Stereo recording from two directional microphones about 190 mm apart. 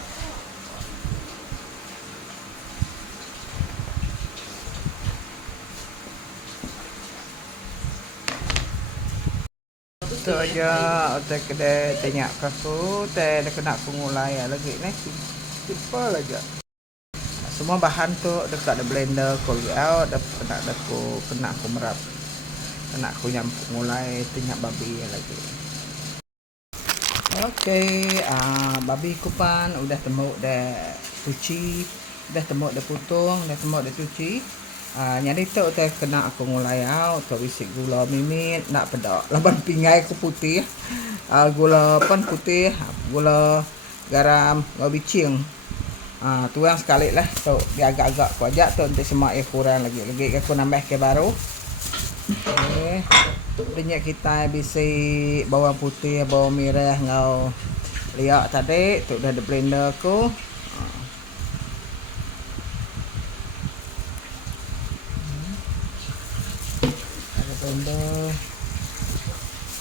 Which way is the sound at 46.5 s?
50° left (ahead or behind).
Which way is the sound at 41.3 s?
45° left (ahead or behind).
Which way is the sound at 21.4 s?
Centre (ahead or behind).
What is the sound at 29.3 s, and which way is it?
Speech, 50° left (ahead or behind).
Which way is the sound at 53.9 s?
45° left (ahead or behind).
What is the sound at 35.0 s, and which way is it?
Speech, 50° left (ahead or behind).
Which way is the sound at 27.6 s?
30° left (ahead or behind).